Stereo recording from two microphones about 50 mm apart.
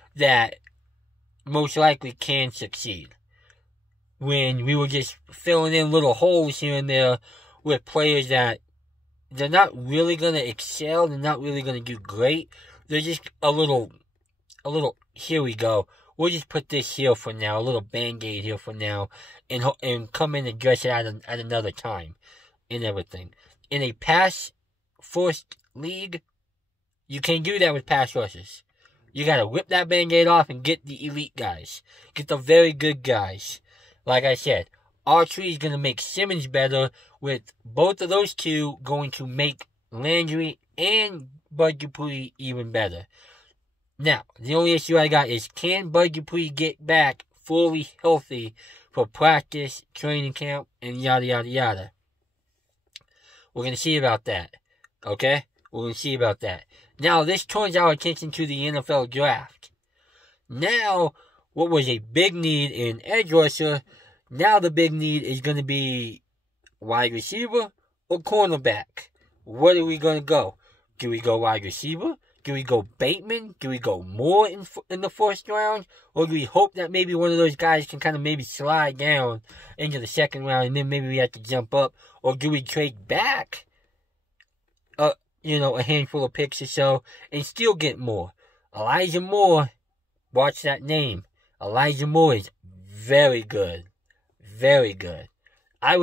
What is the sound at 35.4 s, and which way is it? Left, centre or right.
Speech, right.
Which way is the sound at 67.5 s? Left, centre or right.
Right.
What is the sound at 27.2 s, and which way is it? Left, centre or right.
Speech, right.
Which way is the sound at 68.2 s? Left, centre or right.
Right.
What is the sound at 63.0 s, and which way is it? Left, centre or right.
Speech, right.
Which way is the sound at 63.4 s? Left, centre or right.
Right.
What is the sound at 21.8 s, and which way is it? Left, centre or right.
Speech, centre.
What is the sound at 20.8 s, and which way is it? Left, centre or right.
Speech, right.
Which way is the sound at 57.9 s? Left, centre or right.
Centre.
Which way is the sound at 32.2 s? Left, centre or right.
Right.